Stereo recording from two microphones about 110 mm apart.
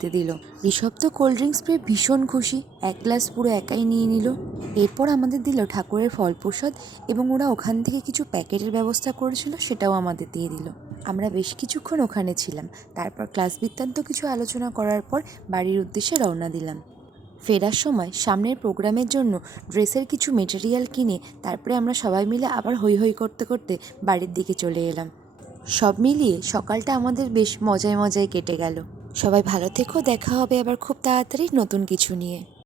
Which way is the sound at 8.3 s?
50° right (ahead or behind).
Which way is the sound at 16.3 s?
45° right (ahead or behind).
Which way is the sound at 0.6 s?
50° right (ahead or behind).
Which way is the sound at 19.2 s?
25° right (ahead or behind).